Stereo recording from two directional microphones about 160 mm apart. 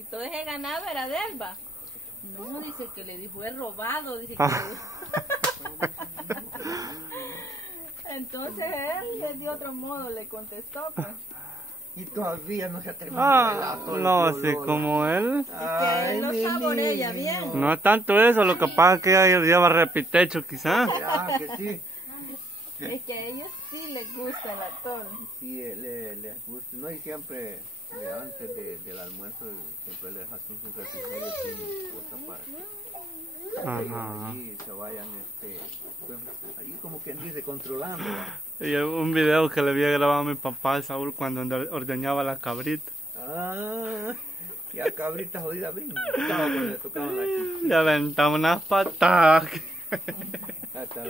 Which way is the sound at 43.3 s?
15° right (ahead or behind).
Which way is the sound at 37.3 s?
20° right (ahead or behind).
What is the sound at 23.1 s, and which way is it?
Speech, 25° left (ahead or behind).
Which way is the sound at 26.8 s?
15° right (ahead or behind).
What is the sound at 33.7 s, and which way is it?
Speech, 10° right (ahead or behind).